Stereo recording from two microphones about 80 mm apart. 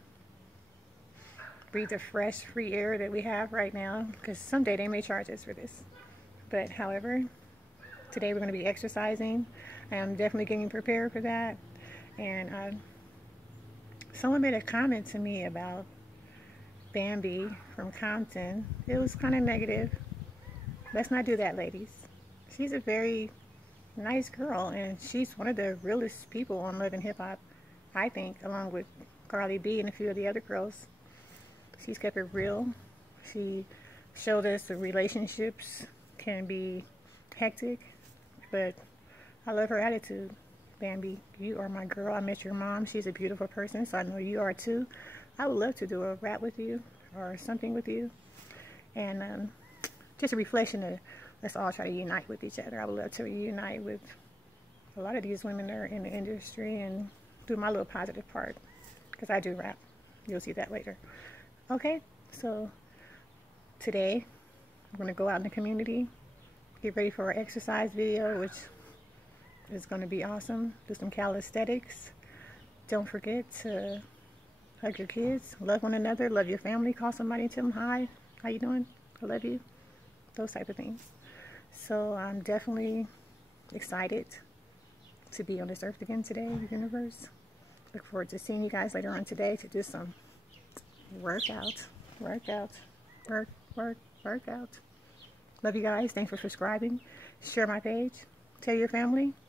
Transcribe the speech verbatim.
breathe the fresh, free air that we have right now, because someday they may charge us for this. But however, today we're going to be exercising. I am definitely getting prepared for that. And uh, someone made a comment to me about Bambi from Compton. It was kind of negative. Let's not do that, ladies. She's a very nice girl, and she's one of the realest people on Love and Hip Hop, I think, along with Carly B and a few of the other girls. She's kept it real. She showed us that relationships can be hectic, but I love her attitude. Bambi, you are my girl. I met your mom. She's a beautiful person, so I know you are too. I would love to do a rap with you or something with you. And um, just a reflection of let's all try to unite with each other. I would love to unite with a lot of these women that are in the industry and do my little positive part, because I do rap. You'll see that later. Okay, so today we're going to go out in the community, get ready for our exercise video, which is going to be awesome. Do some calisthenics. Don't forget to hug your kids, love one another, love your family, call somebody and tell them hi, how you doing, I love you, those type of things. So I'm definitely excited to be on this earth again today, universe. Look forward to seeing you guys later on today to do some workout, workout, work, work, workout. Love you guys. Thanks for subscribing. Share my page. Tell your family.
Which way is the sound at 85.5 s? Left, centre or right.
Left.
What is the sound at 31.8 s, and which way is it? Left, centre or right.
Speech, left.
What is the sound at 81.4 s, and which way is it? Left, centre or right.
Speech, left.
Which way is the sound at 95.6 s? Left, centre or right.
Left.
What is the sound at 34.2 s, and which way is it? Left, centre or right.
Speech, left.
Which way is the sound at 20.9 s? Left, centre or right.
Left.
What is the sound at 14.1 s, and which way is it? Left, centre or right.
A woman's voice, left.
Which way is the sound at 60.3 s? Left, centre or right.
Left.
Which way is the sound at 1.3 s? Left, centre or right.
Centre.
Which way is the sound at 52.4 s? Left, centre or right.
Left.